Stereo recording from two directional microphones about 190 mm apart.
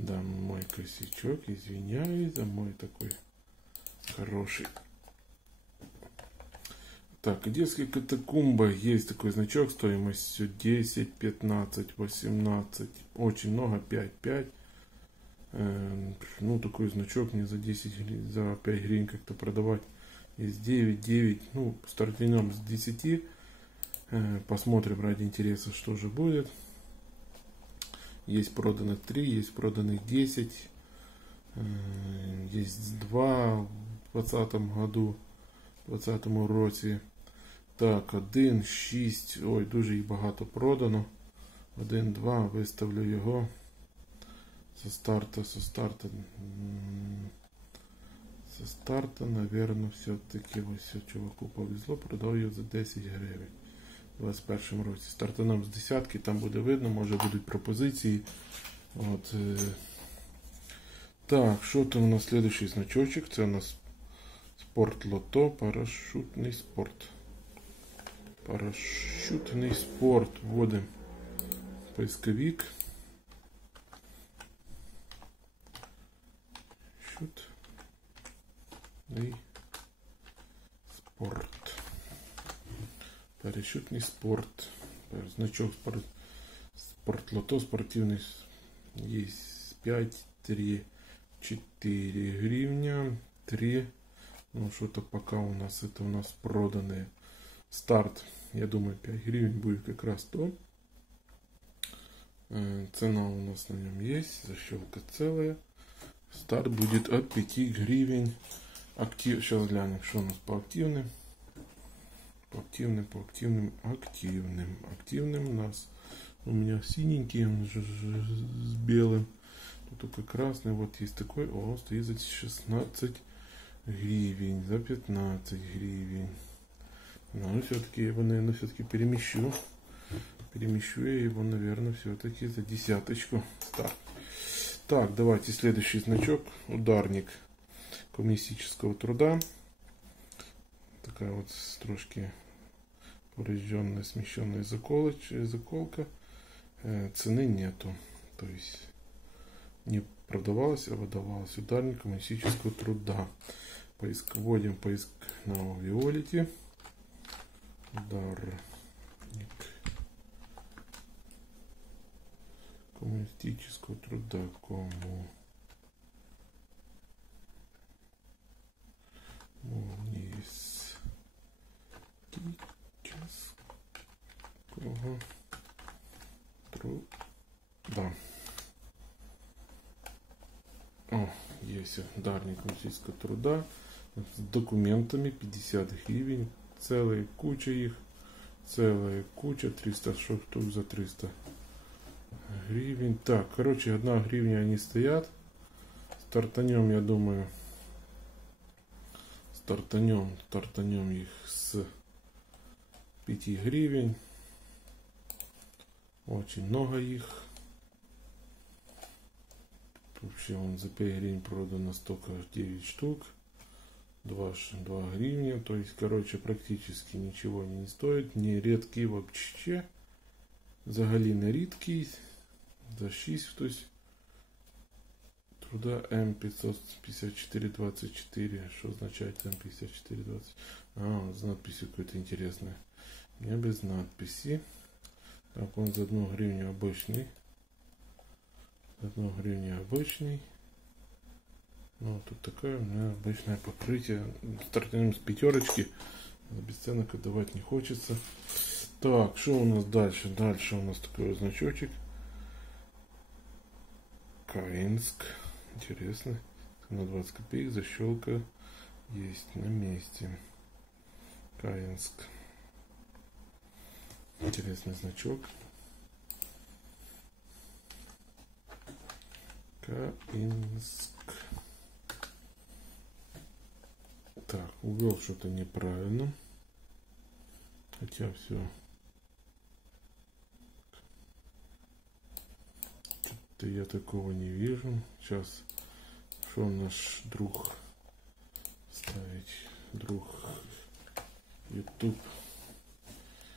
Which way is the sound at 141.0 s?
Centre (ahead or behind).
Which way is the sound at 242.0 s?
25° right (ahead or behind).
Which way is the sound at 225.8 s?
20° right (ahead or behind).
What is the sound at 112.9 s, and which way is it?
Speech, 10° right (ahead or behind).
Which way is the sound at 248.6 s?
30° right (ahead or behind).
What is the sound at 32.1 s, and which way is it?
Speech, 15° right (ahead or behind).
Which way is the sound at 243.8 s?
5° right (ahead or behind).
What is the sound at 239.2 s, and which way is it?
Speech, 20° right (ahead or behind).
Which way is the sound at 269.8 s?
15° right (ahead or behind).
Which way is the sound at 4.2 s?
10° right (ahead or behind).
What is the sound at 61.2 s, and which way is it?
Speech, 10° right (ahead or behind).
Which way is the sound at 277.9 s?
20° right (ahead or behind).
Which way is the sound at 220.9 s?
15° right (ahead or behind).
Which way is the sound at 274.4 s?
20° right (ahead or behind).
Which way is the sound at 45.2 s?
15° right (ahead or behind).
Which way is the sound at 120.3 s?
15° right (ahead or behind).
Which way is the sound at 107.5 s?
30° right (ahead or behind).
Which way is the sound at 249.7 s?
10° right (ahead or behind).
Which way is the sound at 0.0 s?
15° right (ahead or behind).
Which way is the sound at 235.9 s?
20° right (ahead or behind).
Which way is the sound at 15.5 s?
15° right (ahead or behind).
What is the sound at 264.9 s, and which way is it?
Speech, 15° right (ahead or behind).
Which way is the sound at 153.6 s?
15° right (ahead or behind).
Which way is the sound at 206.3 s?
20° right (ahead or behind).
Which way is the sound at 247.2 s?
35° right (ahead or behind).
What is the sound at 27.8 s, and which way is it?
Speech, 15° right (ahead or behind).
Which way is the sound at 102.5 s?
20° right (ahead or behind).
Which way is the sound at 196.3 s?
20° right (ahead or behind).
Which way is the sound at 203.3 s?
20° right (ahead or behind).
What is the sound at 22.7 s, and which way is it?
Speech, 15° right (ahead or behind).